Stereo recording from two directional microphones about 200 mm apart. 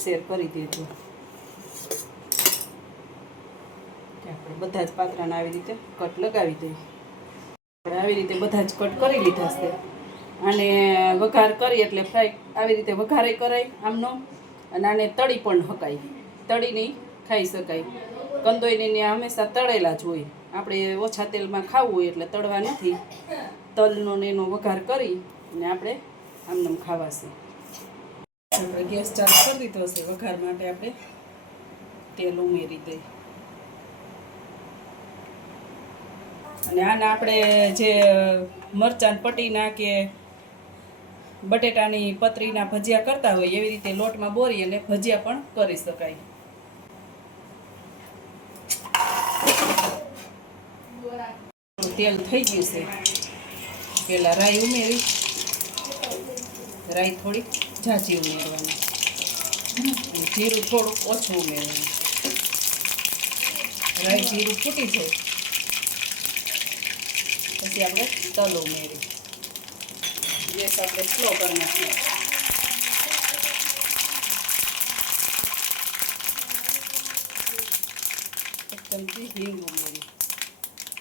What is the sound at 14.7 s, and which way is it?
Speech, 15° right (ahead or behind).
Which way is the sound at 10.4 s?
15° right (ahead or behind).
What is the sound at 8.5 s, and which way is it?
Speech, 15° right (ahead or behind).